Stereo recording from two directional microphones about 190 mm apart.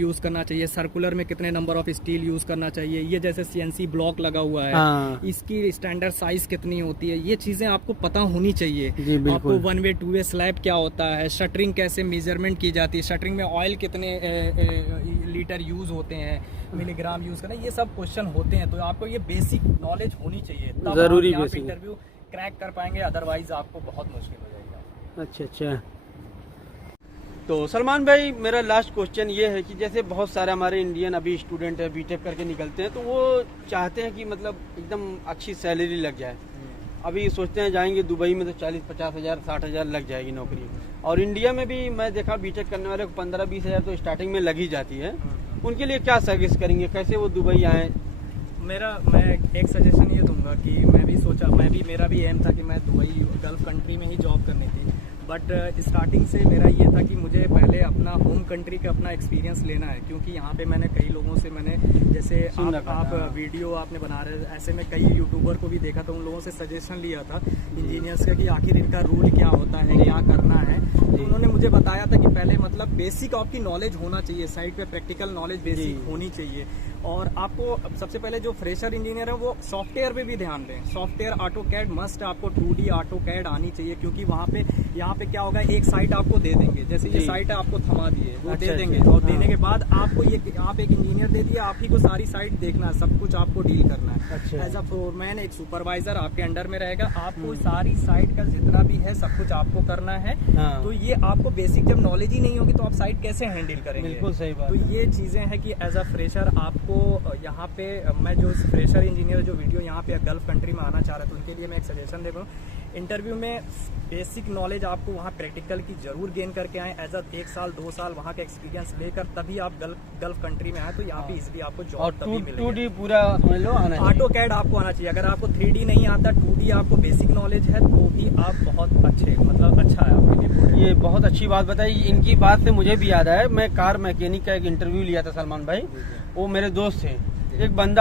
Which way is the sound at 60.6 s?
15° left (ahead or behind).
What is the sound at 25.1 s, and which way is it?
Speech, 10° left (ahead or behind).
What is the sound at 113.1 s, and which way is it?
Speech, 10° left (ahead or behind).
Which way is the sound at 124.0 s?
15° left (ahead or behind).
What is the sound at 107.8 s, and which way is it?
Speech, 10° left (ahead or behind).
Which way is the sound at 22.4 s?
10° right (ahead or behind).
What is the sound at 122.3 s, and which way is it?
Speech, centre (ahead or behind).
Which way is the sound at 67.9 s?
15° left (ahead or behind).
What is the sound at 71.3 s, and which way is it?
Speech, 15° left (ahead or behind).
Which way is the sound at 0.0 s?
40° right (ahead or behind).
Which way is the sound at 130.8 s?
5° right (ahead or behind).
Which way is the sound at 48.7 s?
10° left (ahead or behind).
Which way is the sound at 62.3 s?
15° left (ahead or behind).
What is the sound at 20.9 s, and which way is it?
Speech, 10° left (ahead or behind).